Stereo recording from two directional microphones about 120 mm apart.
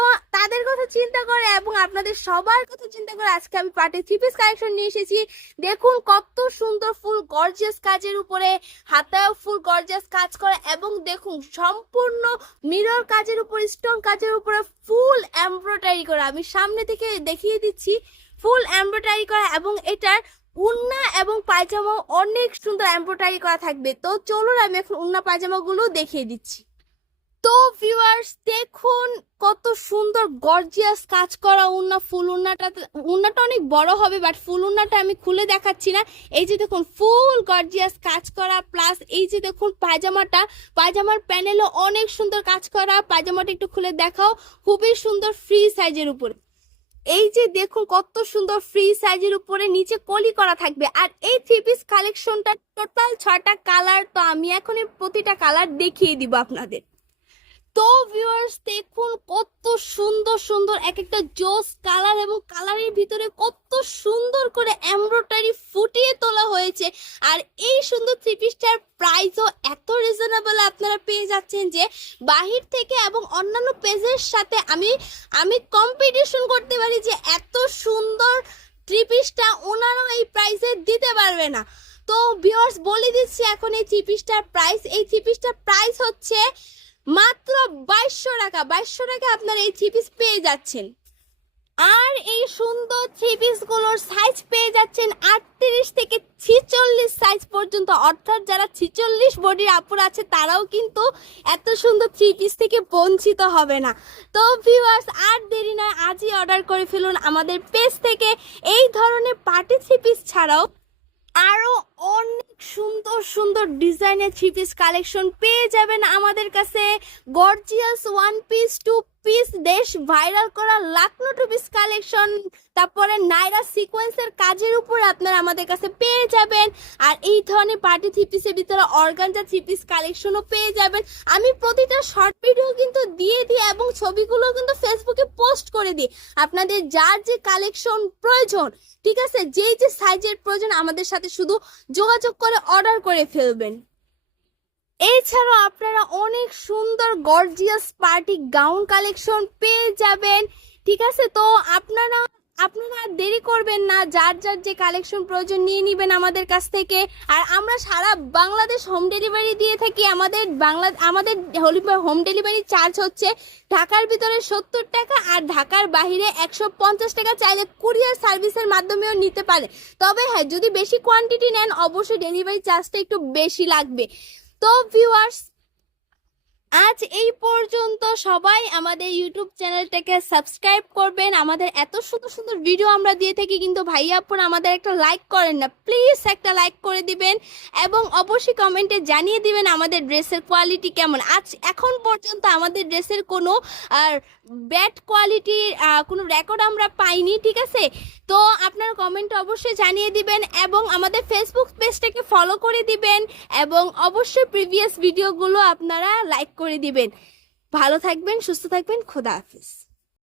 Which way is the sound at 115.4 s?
65° right (ahead or behind).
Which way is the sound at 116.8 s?
50° right (ahead or behind).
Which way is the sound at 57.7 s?
50° right (ahead or behind).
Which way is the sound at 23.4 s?
25° right (ahead or behind).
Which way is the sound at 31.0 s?
45° right (ahead or behind).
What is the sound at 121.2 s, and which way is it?
A woman's voice, 35° right (ahead or behind).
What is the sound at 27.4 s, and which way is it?
Child singing, 30° right (ahead or behind).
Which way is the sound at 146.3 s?
40° right (ahead or behind).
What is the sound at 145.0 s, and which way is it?
Speech, 50° right (ahead or behind).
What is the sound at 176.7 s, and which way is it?
A child's voice, 65° right (ahead or behind).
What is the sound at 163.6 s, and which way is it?
A woman's voice, 40° right (ahead or behind).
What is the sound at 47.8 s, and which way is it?
Speech, 20° right (ahead or behind).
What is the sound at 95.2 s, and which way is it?
Speech, 55° right (ahead or behind).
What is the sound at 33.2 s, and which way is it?
A woman's voice, 55° right (ahead or behind).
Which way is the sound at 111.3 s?
75° right (ahead or behind).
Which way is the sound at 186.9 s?
45° right (ahead or behind).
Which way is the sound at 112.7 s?
55° right (ahead or behind).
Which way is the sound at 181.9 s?
35° right (ahead or behind).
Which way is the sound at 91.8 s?
55° right (ahead or behind).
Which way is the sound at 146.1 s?
30° right (ahead or behind).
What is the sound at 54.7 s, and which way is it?
Speech, 30° right (ahead or behind).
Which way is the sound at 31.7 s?
40° right (ahead or behind).